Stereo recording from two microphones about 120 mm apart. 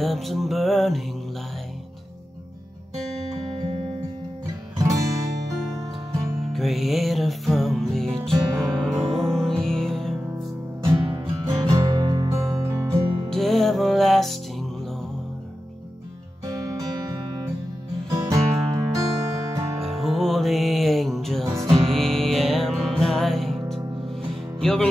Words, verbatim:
Some burning light, Creator from eternal years, everlasting Lord, holy angels day and night, you're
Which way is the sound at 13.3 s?
Centre (ahead or behind).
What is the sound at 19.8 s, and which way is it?
Music, centre (ahead or behind).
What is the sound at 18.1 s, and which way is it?
Music, 30° right (ahead or behind).